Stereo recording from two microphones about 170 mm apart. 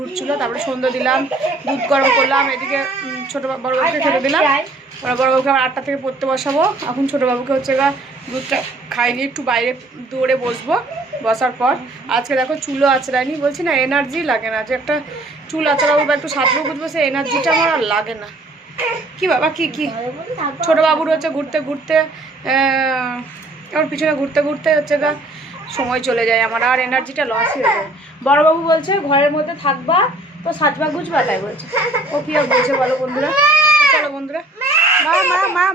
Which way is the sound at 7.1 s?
10° right (ahead or behind).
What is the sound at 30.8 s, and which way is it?
A woman's voice, 10° left (ahead or behind).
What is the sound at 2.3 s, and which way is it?
A woman's voice, centre (ahead or behind).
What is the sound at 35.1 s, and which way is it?
Speech, 15° right (ahead or behind).